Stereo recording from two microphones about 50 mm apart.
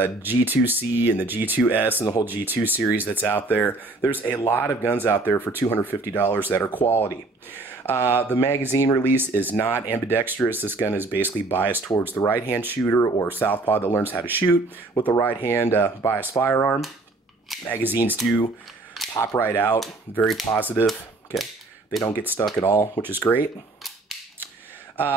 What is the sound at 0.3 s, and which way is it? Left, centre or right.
Speech, right.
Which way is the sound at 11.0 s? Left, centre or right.
Right.